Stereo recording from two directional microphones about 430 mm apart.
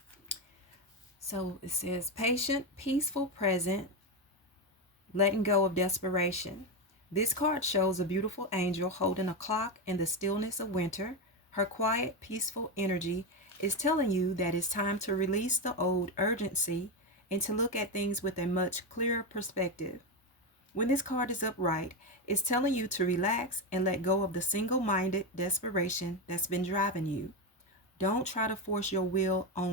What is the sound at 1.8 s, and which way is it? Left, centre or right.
Speech, centre.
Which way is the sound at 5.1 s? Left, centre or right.
Centre.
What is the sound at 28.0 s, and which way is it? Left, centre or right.
Speech, centre.